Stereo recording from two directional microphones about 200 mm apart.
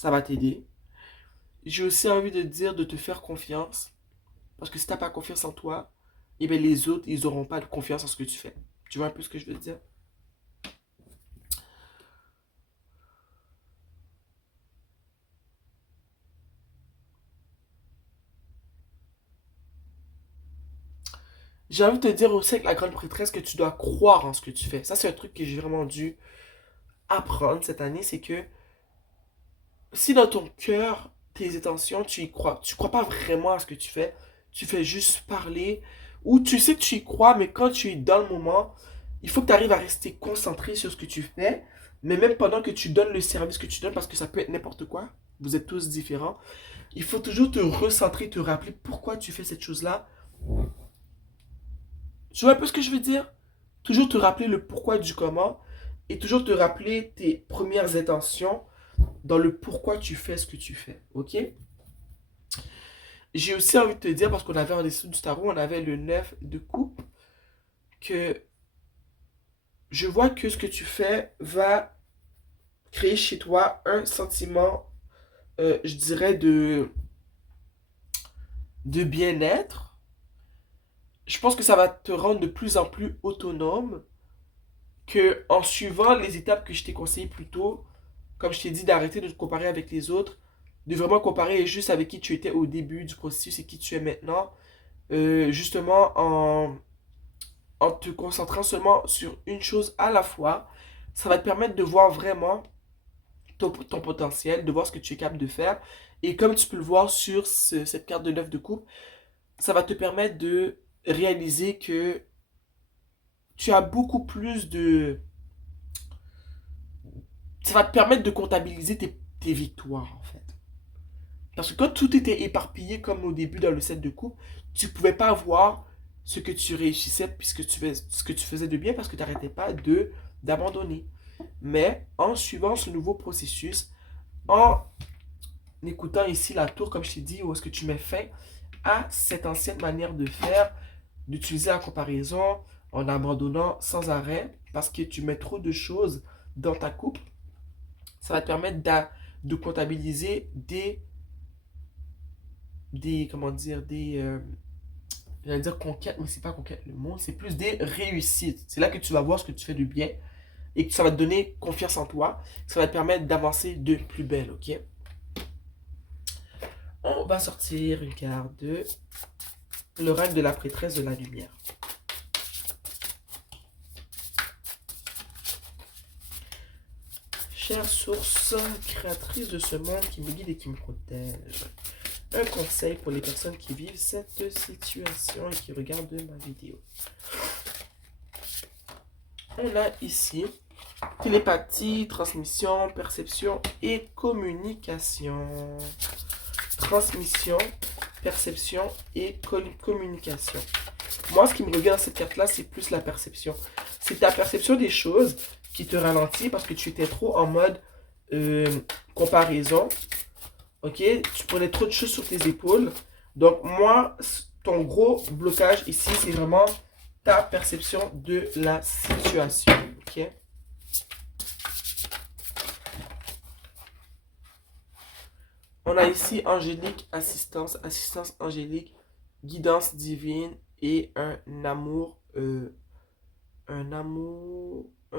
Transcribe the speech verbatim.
ça va t'aider. J'ai aussi envie de te dire de te faire confiance. Parce que si tu n'as pas confiance en toi, eh bien les autres, ils n'auront pas de confiance en ce que tu fais. Tu vois un peu ce que je veux te dire? J'ai envie de te dire aussi avec la grande prêtresse que tu dois croire en ce que tu fais. Ça, c'est un truc que j'ai vraiment dû apprendre cette année. C'est que si dans ton cœur, tes intentions, tu y crois, tu crois pas vraiment à ce que tu fais, tu fais juste parler, ou tu sais que tu y crois, mais quand tu es dans le moment, il faut que tu arrives à rester concentré sur ce que tu fais, mais même pendant que tu donnes le service que tu donnes, parce que ça peut être n'importe quoi, vous êtes tous différents, il faut toujours te recentrer, te rappeler pourquoi tu fais cette chose-là. Tu vois un peu ce que je veux dire? Toujours te rappeler le pourquoi du comment, et toujours te rappeler tes premières intentions dans le pourquoi tu fais ce que tu fais, ok? J'ai aussi envie de te dire, parce qu'on avait en dessous du tarot, on avait le neuf de coupe, que je vois que ce que tu fais va créer chez toi un sentiment, euh, je dirais, de, de bien-être. Je pense que ça va te rendre de plus en plus autonome, que en suivant les étapes que je t'ai conseillées plus tôt, comme je t'ai dit, d'arrêter de te comparer avec les autres, de vraiment comparer juste avec qui tu étais au début du processus et qui tu es maintenant, euh, justement en, en te concentrant seulement sur une chose à la fois, ça va te permettre de voir vraiment ton, ton potentiel, de voir ce que tu es capable de faire. Et comme tu peux le voir sur ce, cette carte de neuf de coupe, ça va te permettre de réaliser que tu as beaucoup plus de... Ça va te permettre de comptabiliser tes, tes victoires, en fait. Parce que quand tout était éparpillé, comme au début dans le set de coupe, tu ne pouvais pas voir ce que tu réussissais, puisque tu fais, ce que tu faisais de bien, parce que tu n'arrêtais pas de, d'abandonner. Mais en suivant ce nouveau processus, en écoutant ici la tour, comme je t'ai dit, où est-ce que tu mets fin à cette ancienne manière de faire, d'utiliser la comparaison en abandonnant sans arrêt, parce que tu mets trop de choses dans ta coupe, ça va te permettre de, de comptabiliser des, des, comment dire, des, euh, j'allais dire conquêtes, mais c'est pas conquête le mot, c'est plus des réussites. C'est là que tu vas voir ce que tu fais de bien, et que ça va te donner confiance en toi, ça va te permettre d'avancer de plus belle, ok? On va sortir une carte de l'oracle de la prêtresse de la lumière. Chère source, créatrice de ce monde qui me guide et qui me protège, un conseil pour les personnes qui vivent cette situation et qui regardent ma vidéo. On a ici télépathie, transmission, perception et communication. Transmission, perception et communication. Moi, ce qui me regarde dans cette carte-là, c'est plus la perception. C'est ta perception des choses qui te ralentit parce que tu étais trop en mode euh, comparaison. Ok? Tu prenais trop de choses sur tes épaules. Donc, moi, ton gros blocage ici, c'est vraiment ta perception de la situation. Ok? On a ici angélique, assistance, assistance angélique, guidance divine et un amour, euh, un amour, un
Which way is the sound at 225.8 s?
30° left (ahead or behind).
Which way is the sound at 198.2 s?
35° left (ahead or behind).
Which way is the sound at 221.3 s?
20° left (ahead or behind).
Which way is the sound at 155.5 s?
40° left (ahead or behind).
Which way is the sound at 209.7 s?
35° left (ahead or behind).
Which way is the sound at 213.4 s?
35° left (ahead or behind).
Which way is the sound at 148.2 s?
30° left (ahead or behind).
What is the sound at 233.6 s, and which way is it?
Speech, 25° left (ahead or behind).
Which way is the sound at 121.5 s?
30° left (ahead or behind).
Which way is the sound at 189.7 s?
35° left (ahead or behind).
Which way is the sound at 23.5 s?
40° left (ahead or behind).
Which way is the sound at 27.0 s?
40° left (ahead or behind).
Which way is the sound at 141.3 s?
35° left (ahead or behind).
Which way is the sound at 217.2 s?
40° left (ahead or behind).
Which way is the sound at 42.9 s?
30° left (ahead or behind).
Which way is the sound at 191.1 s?
25° left (ahead or behind).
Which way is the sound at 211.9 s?
35° left (ahead or behind).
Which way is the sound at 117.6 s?
30° left (ahead or behind).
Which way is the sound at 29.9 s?
35° left (ahead or behind).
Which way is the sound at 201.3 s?
35° left (ahead or behind).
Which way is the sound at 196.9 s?
35° left (ahead or behind).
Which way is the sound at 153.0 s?
35° left (ahead or behind).